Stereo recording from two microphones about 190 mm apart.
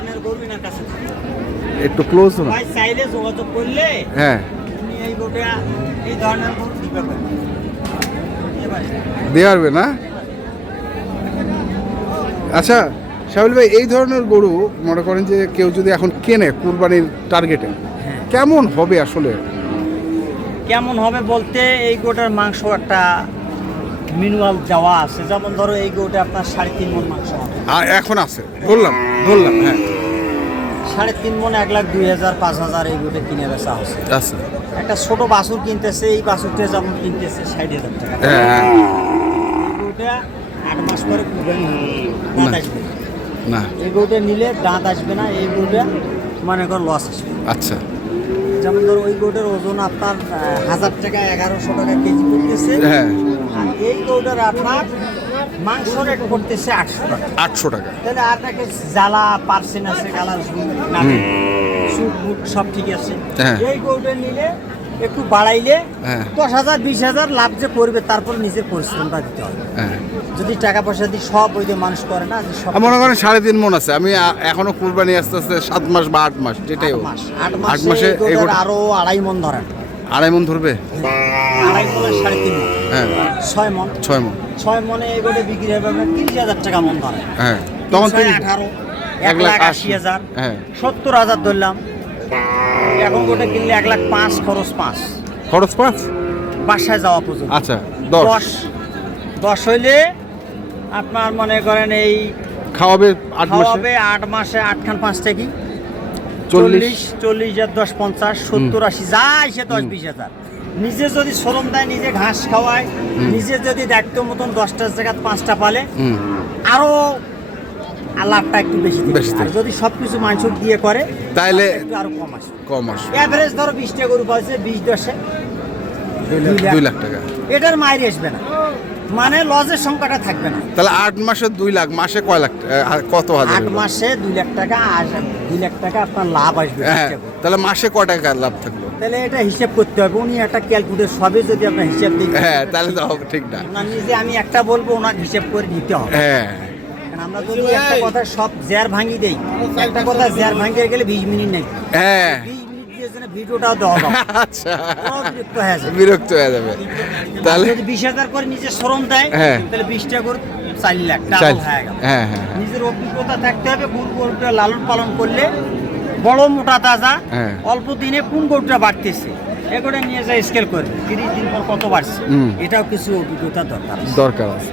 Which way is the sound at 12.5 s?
Centre (ahead or behind).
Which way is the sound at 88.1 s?
50° left (ahead or behind).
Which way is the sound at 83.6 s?
20° right (ahead or behind).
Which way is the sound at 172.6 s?
45° left (ahead or behind).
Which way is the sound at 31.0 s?
25° right (ahead or behind).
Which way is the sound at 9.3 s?
Centre (ahead or behind).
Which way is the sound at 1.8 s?
10° left (ahead or behind).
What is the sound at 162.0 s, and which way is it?
Speech, centre (ahead or behind).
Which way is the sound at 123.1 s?
15° right (ahead or behind).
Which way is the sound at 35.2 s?
20° right (ahead or behind).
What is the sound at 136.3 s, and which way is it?
Speech, 15° right (ahead or behind).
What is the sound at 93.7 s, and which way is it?
Speech, 10° left (ahead or behind).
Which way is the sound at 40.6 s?
50° left (ahead or behind).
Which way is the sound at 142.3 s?
5° left (ahead or behind).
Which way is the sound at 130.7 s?
5° left (ahead or behind).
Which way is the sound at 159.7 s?
25° left (ahead or behind).